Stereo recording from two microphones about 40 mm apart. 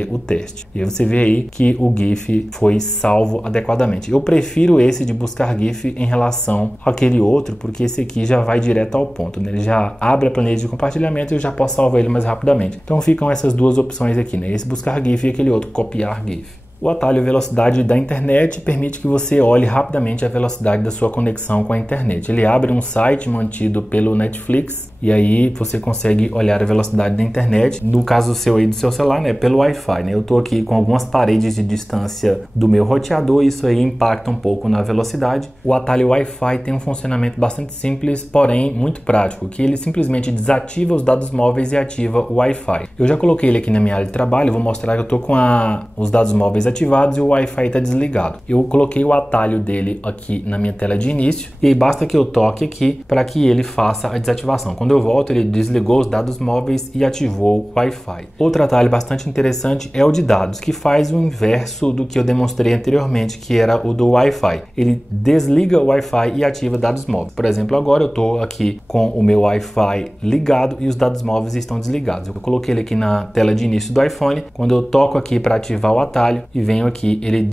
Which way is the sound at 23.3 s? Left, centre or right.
Left.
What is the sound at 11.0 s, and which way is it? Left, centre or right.
Speech, left.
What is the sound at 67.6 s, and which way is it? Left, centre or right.
Speech, centre.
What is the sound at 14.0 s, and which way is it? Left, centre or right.
Speech, left.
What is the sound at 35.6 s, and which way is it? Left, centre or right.
Speech, left.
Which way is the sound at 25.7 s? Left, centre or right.
Left.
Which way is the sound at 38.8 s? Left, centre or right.
Left.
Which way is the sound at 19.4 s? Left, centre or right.
Left.